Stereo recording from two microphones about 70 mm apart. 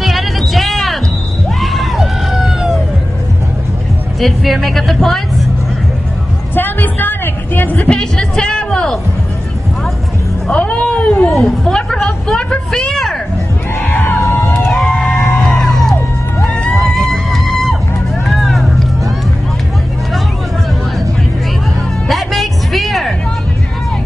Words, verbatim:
Out of the jam. Did Fear make up the points? Tell me, Sonic, the anticipation is terrible. Oh, four for Hope, four for Fear. That makes Fear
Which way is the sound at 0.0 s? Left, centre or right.
Centre.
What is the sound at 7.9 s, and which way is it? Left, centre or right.
Speech, centre.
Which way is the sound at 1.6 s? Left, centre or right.
Centre.